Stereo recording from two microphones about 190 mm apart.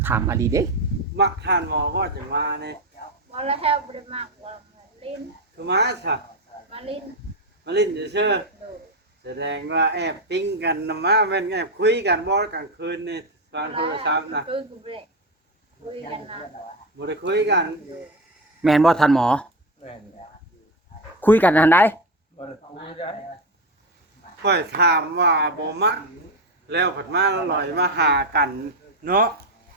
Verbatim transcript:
ถามอดีเด้มักทานหมอว่าจะมาเนี่ยมาแล้วบ่ได้มักว่าลิ้นคือมาซะมาลิ้นมาลิ้นเชื่อแสดงว่าแอบปิ้งกันนำมาเป็นแอบคุยกันบ่กลางคืนนี่ทางโทรศัพท์นะคุยกันคุยกันนะบ่ได้คุยกันแม่นบ่ทันหมอแม่นคุยกันทันได้บ่ได้คุยได้ค่อยถามว่าบ่มักแล้วผัดมาลอยมาหากันเนาะ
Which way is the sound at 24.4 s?
60° right (ahead or behind).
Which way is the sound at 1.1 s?
60° right (ahead or behind).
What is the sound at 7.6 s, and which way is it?
Speech, 60° right (ahead or behind).